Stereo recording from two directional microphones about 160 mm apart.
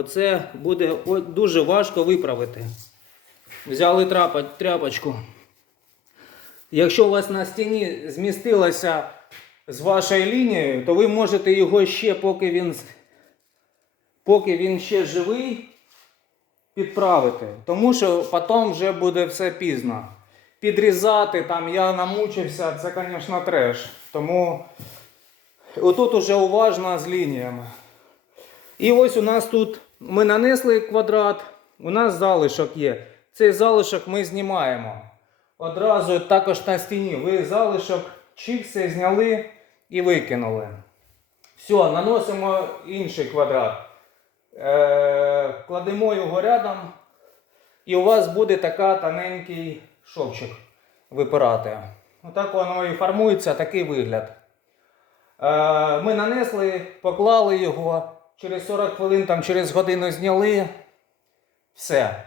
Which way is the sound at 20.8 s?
20° left (ahead or behind).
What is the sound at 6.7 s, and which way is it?
Speech, 45° left (ahead or behind).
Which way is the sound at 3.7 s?
30° left (ahead or behind).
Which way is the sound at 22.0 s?
25° left (ahead or behind).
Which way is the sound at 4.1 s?
55° left (ahead or behind).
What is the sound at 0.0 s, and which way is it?
A man's voice, 50° left (ahead or behind).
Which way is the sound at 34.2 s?
25° left (ahead or behind).